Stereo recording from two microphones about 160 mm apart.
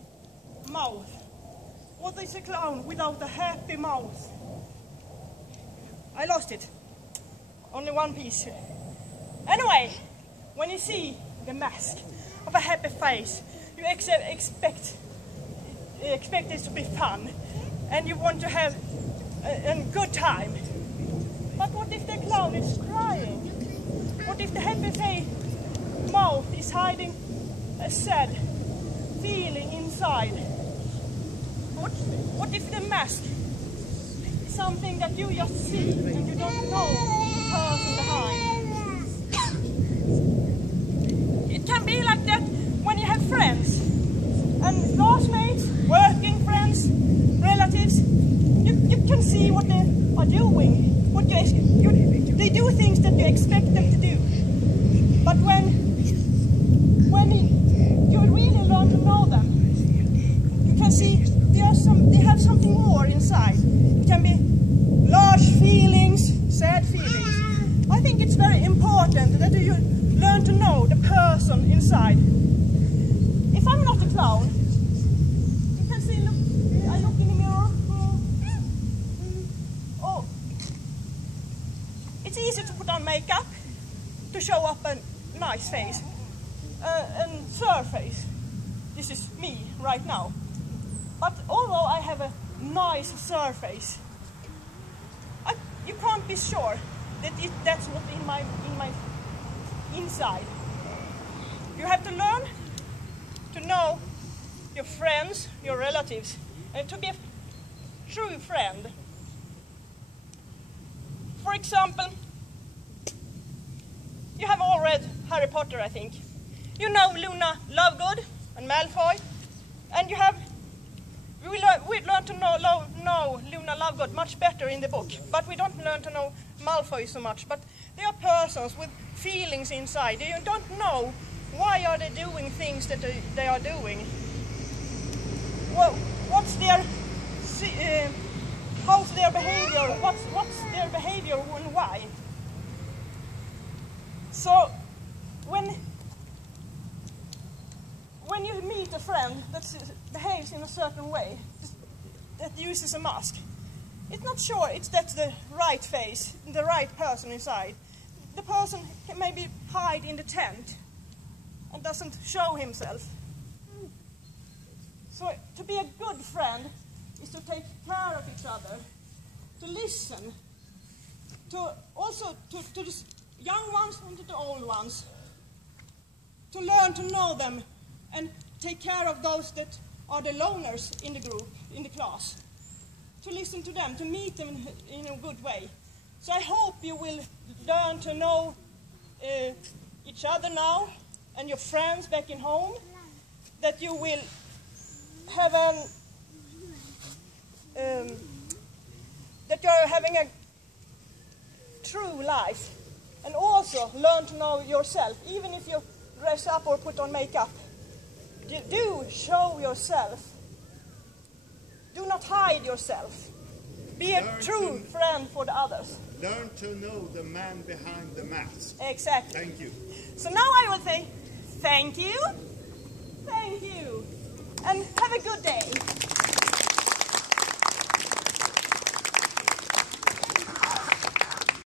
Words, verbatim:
Mouth. What is a clown without a happy mouth? I lost it. Only one piece. Anyway, when you see the mask of a happy face, you ex expect expect it to be fun, and you want to have a, a good time. But what if the clown is crying? What if the happy face mouth is hiding a sad feeling inside? What, what if the mask is something that you just see and you don't know the person behind? It can be like that when you have friends and classmates, working friends, relatives. You, you can see what they are doing. What you, you, they do things that you expect them to do. But when, when you really learn to know them, you can see they, are some, they have something more inside. It can be large feelings, sad feelings. I think it's very important that you learn to know the person inside. If I'm not a clown, you can see, look, I look in the mirror. Oh, it's easy to put on makeup to show up a nice face, uh, and surface. This is me right now. But although I have a nice surface, I, you can't be sure that it, that's what's in my in my inside. You have to learn to know your friends, your relatives, and to be a true friend. For example, you have all read Harry Potter, I think. You know Luna Lovegood and Malfoy, and you have we learn we learn to know, know know Luna Lovegood much better in the book, but we don't learn to know Malfoy so much. But they are persons with feelings inside. You don't know why are they doing things that they, they are doing. Well, what's their uh, how's their behavior? What's what's their behavior and why? So when when you meet a friend that behaves in a certain way, that uses a mask, it's not sure it's that's the right face, the right person inside. The person can maybe hide in the tent and doesn't show himself. So to be a good friend is to take care of each other, to listen, to also to, to the young ones and to the old ones, to learn to know them and take care of those that are the loners in the group, in the class, to listen to them, to meet them in a good way. So I hope you will learn to know uh, each other now and your friends back in home, that you will have an, um, that you're having a true life, and also learn to know yourself. Even if you dress up or put on makeup, do show yourself. Do not hide yourself. Be a learn true to, friend for the others. Learn to know the man behind the mask. Exactly. Thank you. So now I will say thank you, thank you, and have a good day.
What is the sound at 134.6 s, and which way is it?
Vehicle, 50° left (ahead or behind).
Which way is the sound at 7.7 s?
10° right (ahead or behind).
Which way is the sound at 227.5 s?
45° left (ahead or behind).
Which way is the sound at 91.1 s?
15° right (ahead or behind).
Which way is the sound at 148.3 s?
15° right (ahead or behind).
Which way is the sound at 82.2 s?
15° right (ahead or behind).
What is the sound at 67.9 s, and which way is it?
Vehicle, 20° right (ahead or behind).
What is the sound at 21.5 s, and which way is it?
Vehicle, 10° right (ahead or behind).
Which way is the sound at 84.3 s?
15° right (ahead or behind).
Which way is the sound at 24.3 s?
15° right (ahead or behind).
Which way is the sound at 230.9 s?
45° left (ahead or behind).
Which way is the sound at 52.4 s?
20° right (ahead or behind).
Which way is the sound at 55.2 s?
15° right (ahead or behind).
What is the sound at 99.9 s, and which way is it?
Speech, 15° right (ahead or behind).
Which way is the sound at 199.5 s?
20° right (ahead or behind).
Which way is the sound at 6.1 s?
15° right (ahead or behind).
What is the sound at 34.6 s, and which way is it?
Speech, 10° right (ahead or behind).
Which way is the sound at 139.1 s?
15° right (ahead or behind).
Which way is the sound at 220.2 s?
15° right (ahead or behind).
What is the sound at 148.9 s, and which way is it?
A woman's voice, 15° right (ahead or behind).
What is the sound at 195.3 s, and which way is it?
A man's voice, 30° right (ahead or behind).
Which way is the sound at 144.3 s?
15° right (ahead or behind).